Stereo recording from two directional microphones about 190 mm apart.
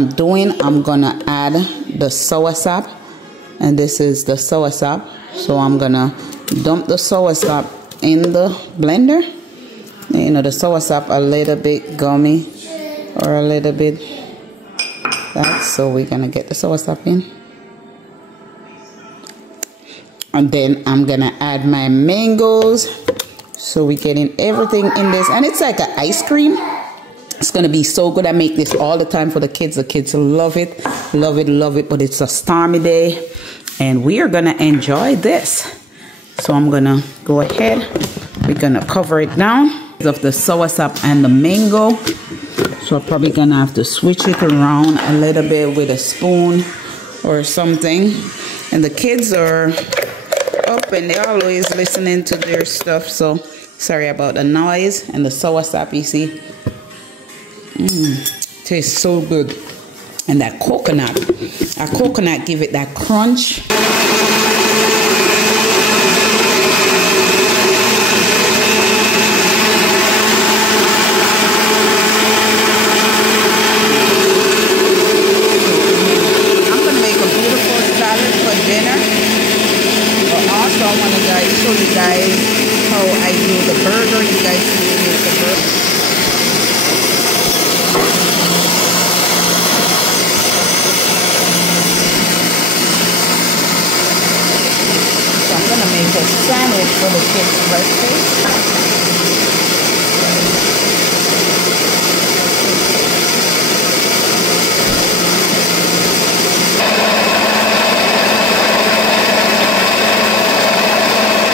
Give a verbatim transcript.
doing, I'm gonna add the soursop, and this is the soursop. So I'm gonna dump the soursop in the blender. You know, the soursop a little bit gummy or a little bit that, so we're gonna get the soursop in, and then I'm gonna add my mangoes. So we're getting everything in this, and it's like an ice cream. It's gonna be so good. I make this all the time for the kids. The kids love it, love it, love it. But it's a stormy day, and we are gonna enjoy this. So I'm gonna go ahead. We're gonna cover it down of the soursop and the mango. So I'm probably gonna have to switch it around a little bit with a spoon or something. And the kids are up and they're always listening to their stuff. So sorry about the noise. And the soursop, you see. Mm, tastes so good. And that coconut, that coconut give it that crunch. I'm gonna make a beautiful salad for dinner. But also I want to guys show you guys how I do the burger. You guys see me make the burger. Make a sandwich for the kids' breakfast.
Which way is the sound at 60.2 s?
30° right (ahead or behind).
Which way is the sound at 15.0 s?
20° right (ahead or behind).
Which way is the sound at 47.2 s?
40° right (ahead or behind).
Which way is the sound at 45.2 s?
15° right (ahead or behind).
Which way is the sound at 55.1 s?
25° right (ahead or behind).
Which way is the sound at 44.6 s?
Centre (ahead or behind).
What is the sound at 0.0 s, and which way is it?
Speech, 20° right (ahead or behind).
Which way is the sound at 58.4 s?
45° right (ahead or behind).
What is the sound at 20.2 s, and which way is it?
Speech, 25° right (ahead or behind).